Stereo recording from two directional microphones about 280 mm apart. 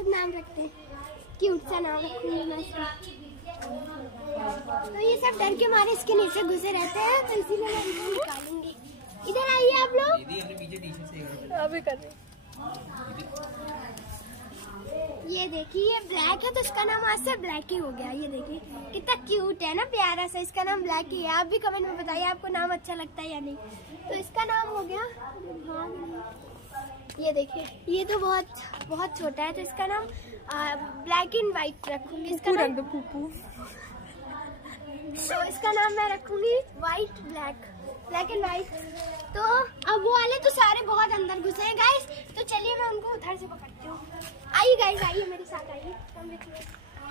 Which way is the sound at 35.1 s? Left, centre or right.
Centre.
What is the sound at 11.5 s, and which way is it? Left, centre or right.
Speech, centre.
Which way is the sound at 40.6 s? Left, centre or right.
Left.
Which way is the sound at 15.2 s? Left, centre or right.
Centre.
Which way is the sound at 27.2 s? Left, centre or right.
Centre.